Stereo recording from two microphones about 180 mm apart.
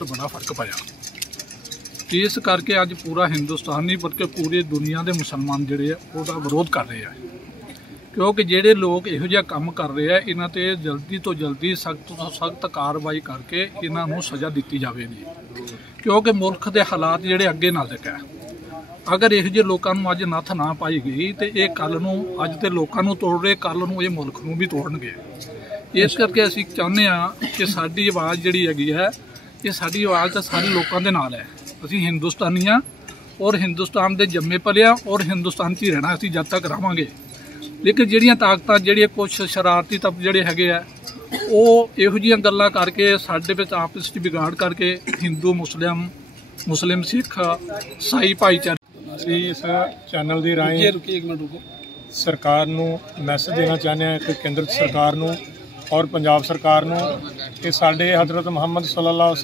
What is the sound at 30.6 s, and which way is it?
Speech, 25° right (ahead or behind).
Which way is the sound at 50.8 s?
60° left (ahead or behind).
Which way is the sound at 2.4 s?
Centre (ahead or behind).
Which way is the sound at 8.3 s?
Centre (ahead or behind).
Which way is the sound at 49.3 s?
25° left (ahead or behind).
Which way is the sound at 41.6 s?
25° left (ahead or behind).